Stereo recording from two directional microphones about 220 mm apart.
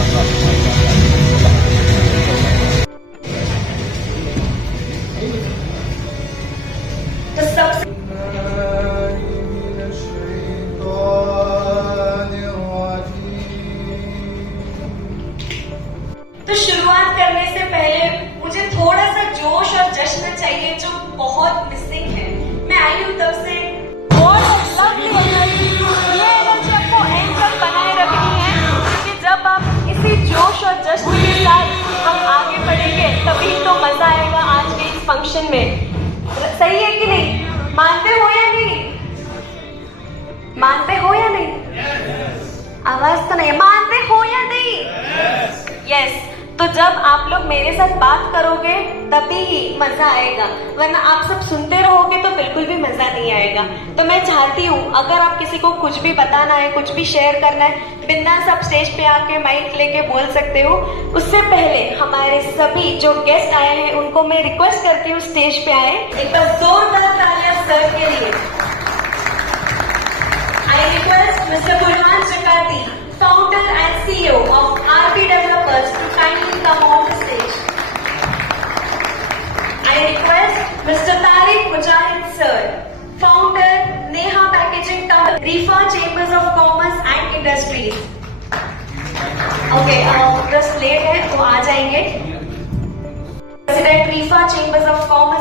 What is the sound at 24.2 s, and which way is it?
Music, 20° left (ahead or behind).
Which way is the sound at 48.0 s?
10° left (ahead or behind).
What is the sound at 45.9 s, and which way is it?
A woman's voice, 5° left (ahead or behind).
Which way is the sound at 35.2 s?
Centre (ahead or behind).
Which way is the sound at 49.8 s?
15° left (ahead or behind).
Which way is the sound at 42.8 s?
15° right (ahead or behind).